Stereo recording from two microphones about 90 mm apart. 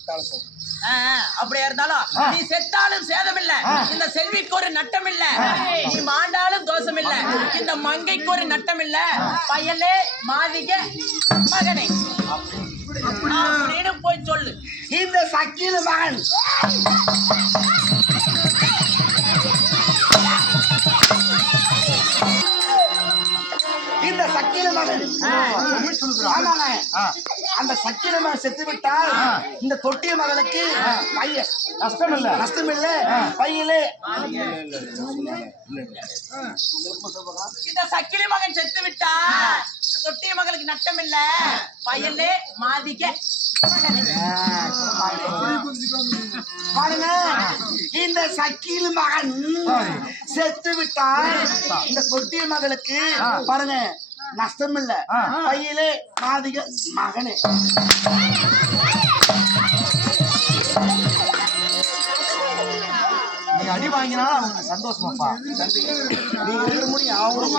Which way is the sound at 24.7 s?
25° right (ahead or behind).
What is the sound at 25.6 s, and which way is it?
Speech, 15° left (ahead or behind).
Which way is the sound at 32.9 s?
15° right (ahead or behind).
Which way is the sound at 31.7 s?
25° left (ahead or behind).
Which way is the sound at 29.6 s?
30° right (ahead or behind).